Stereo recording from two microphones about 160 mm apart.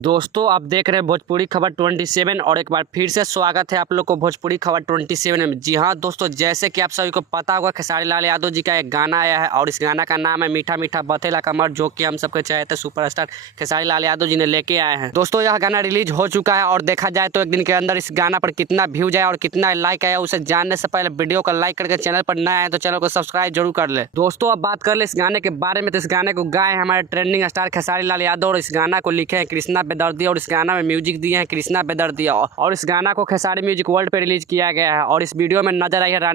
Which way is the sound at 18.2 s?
20° right (ahead or behind).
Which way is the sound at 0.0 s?
30° right (ahead or behind).